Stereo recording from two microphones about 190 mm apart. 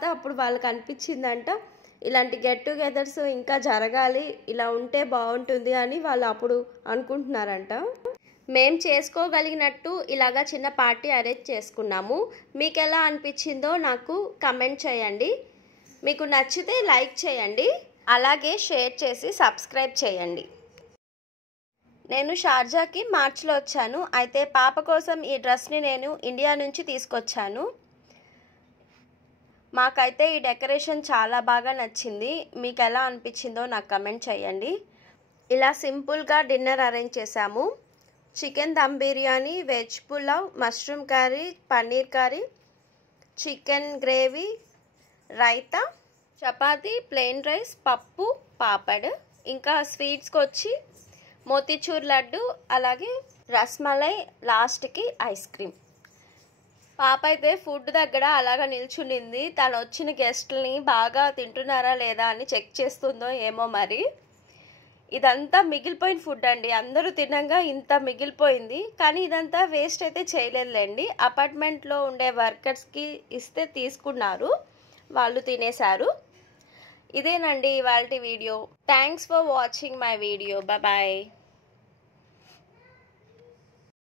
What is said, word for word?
అప్పుడు వాళ్ళకి అనిపించిందంట ఇలాంటి గెట్ టుగెదర్స్ ఇంకా జరగాలి, ఇలా ఉంటే బాగుంటుంది అని వాళ్ళు అప్పుడు అనుకుంటున్నారంట. మేము చేసుకోగలిగినట్టు ఇలాగా చిన్న పార్టీ అరేంజ్ చేసుకున్నాము. మీకు ఎలా అనిపించిందో నాకు కమెంట్ చేయండి. మీకు నచ్చితే లైక్ చేయండి, అలాగే షేర్ చేసి సబ్స్క్రైబ్ చేయండి. నేను షార్జాకి మార్చిలో వచ్చాను. అయితే పాప కోసం ఈ డ్రెస్ని నేను ఇండియా నుంచి తీసుకొచ్చాను. మాకైతే ఈ డెకరేషన్ చాలా బాగా నచ్చింది. మీకు ఎలా అనిపించిందో నాకు కమెంట్ చేయండి. ఇలా సింపుల్గా డిన్నర్ అరేంజ్ చేశాము. Chicken dum biryani, veg pulao, mushroom curry, paneer curry, chicken gravy, raita, chapati, plain rice, పప్పు, పాపడ్, ఇంకా స్వీట్స్కి వచ్చి మోతీచూర్ లడ్డు, అలాగే రస్మలై, లాస్ట్కి ఐస్ క్రీమ్. పాప అయితే ఫుడ్ దగ్గర అలాగా నిల్చునింది. తను వచ్చిన గెస్ట్ని బాగా తింటున్నారా లేదా అని చెక్ చేస్తుందో ఏమో మరి. ఇదంతా మిగిలిపోయిన ఫుడ్ అండి. అందరూ తినంగా ఇంత మిగిలిపోయింది. కానీ ఇదంతా వేస్ట్ అయితే చేయలేదులేండి. అపార్ట్మెంట్లో ఉండే వర్కర్స్కి ఇస్తే తీసుకున్నారు, వాళ్ళు తినేశారు. ఇదేనండి ఇవాల్టి video. Thanks for watching my video. Bye.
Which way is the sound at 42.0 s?
15° left (ahead or behind).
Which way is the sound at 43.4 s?
15° left (ahead or behind).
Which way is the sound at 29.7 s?
15° left (ahead or behind).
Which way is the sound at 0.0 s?
20° left (ahead or behind).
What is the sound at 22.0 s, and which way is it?
A woman's voice, 15° left (ahead or behind).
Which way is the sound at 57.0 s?
15° left (ahead or behind).